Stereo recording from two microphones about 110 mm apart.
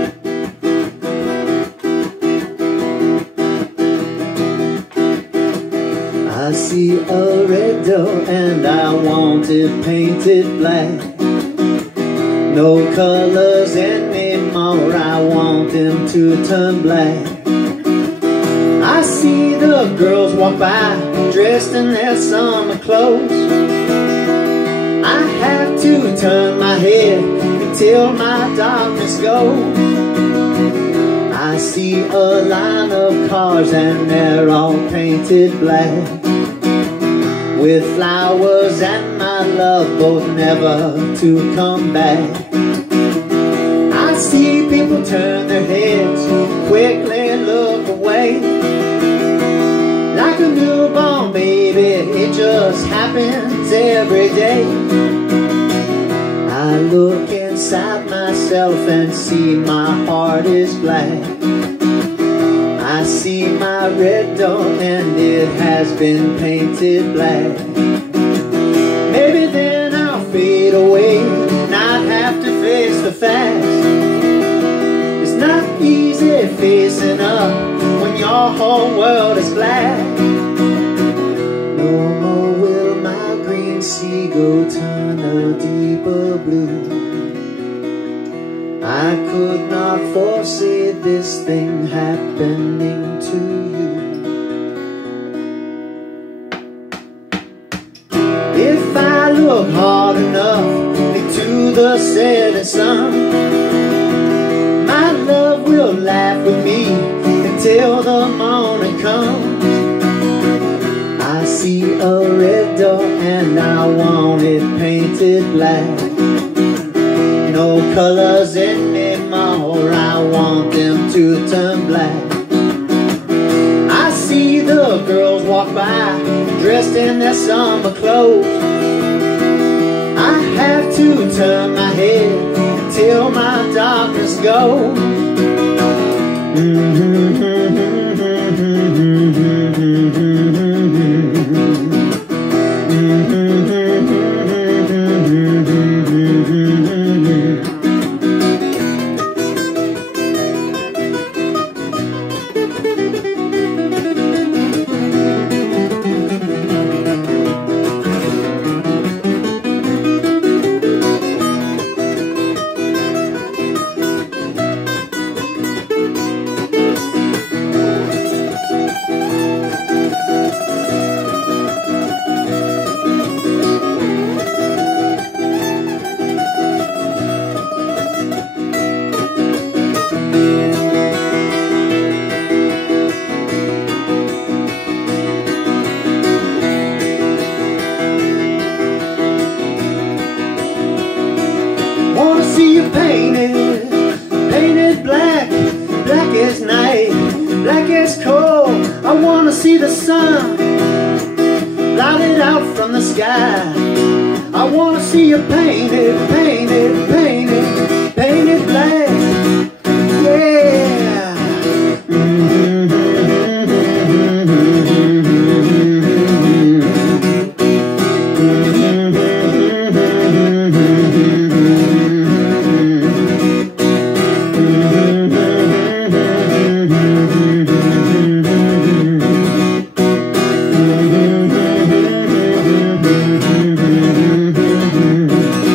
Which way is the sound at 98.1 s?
25° right (ahead or behind).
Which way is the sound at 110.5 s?
20° right (ahead or behind).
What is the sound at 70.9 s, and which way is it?
Music, 25° right (ahead or behind).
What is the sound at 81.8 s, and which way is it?
Music, 25° right (ahead or behind).